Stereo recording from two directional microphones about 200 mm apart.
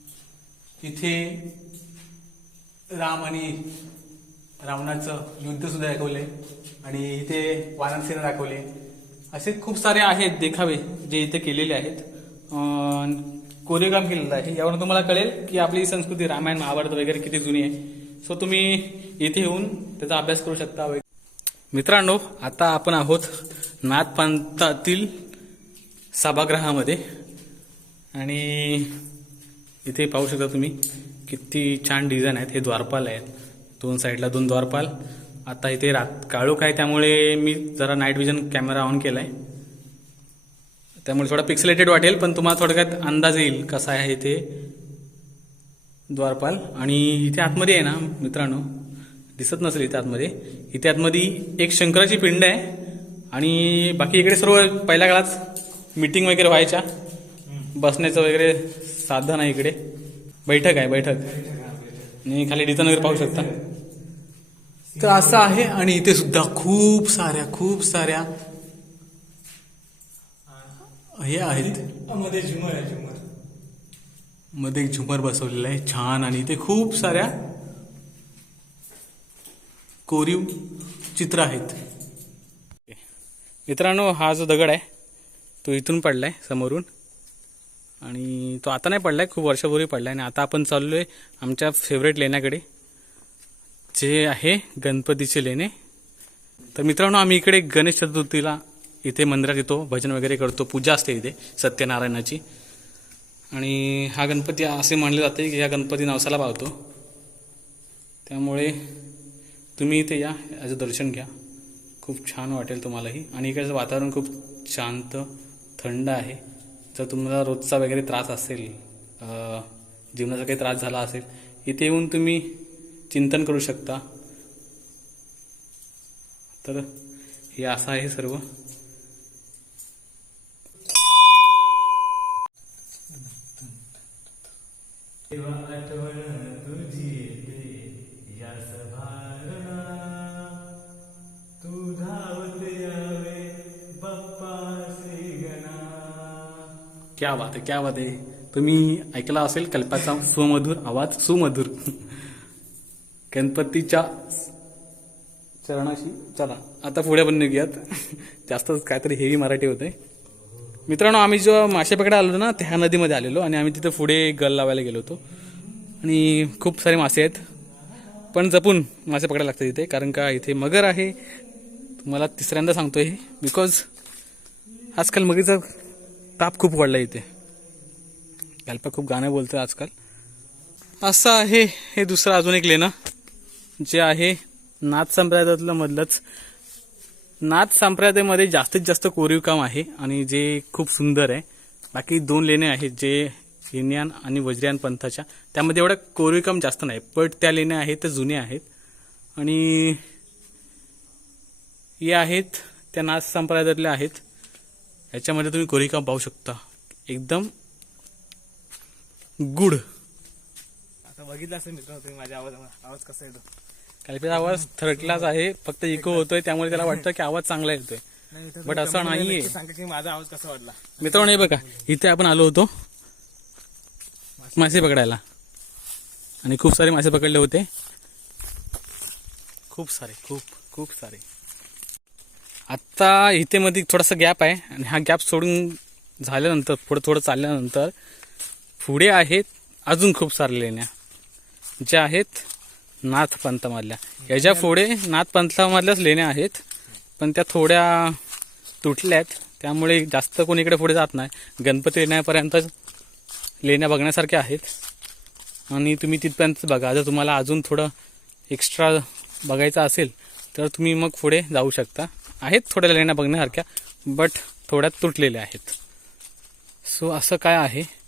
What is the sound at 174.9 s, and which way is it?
A man's voice, centre (ahead or behind).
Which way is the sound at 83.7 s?
Centre (ahead or behind).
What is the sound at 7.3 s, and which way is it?
A man's voice, 5° left (ahead or behind).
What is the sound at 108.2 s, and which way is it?
A man's voice, centre (ahead or behind).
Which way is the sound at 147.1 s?
5° left (ahead or behind).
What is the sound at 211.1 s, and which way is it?
Speech, 15° left (ahead or behind).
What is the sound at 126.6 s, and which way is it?
A man's voice, centre (ahead or behind).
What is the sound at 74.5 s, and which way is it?
A man's voice, centre (ahead or behind).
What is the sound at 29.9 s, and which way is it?
A man's voice, 5° left (ahead or behind).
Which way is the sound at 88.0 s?
Centre (ahead or behind).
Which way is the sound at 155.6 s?
15° left (ahead or behind).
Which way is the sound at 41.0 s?
Centre (ahead or behind).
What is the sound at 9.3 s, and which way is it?
A man's voice, centre (ahead or behind).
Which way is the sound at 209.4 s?
Centre (ahead or behind).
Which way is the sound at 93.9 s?
Centre (ahead or behind).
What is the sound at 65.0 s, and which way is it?
A man's voice, 10° left (ahead or behind).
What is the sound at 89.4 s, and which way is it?
A man's voice, centre (ahead or behind).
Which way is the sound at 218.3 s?
15° left (ahead or behind).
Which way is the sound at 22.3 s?
5° left (ahead or behind).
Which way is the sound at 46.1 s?
20° left (ahead or behind).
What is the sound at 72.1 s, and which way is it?
A man's voice, 40° left (ahead or behind).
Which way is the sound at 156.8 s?
Centre (ahead or behind).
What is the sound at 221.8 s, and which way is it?
Speech, 65° left (ahead or behind).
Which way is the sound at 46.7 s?
5° left (ahead or behind).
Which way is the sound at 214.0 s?
Centre (ahead or behind).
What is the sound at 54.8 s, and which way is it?
A man's voice, centre (ahead or behind).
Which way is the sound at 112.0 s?
Centre (ahead or behind).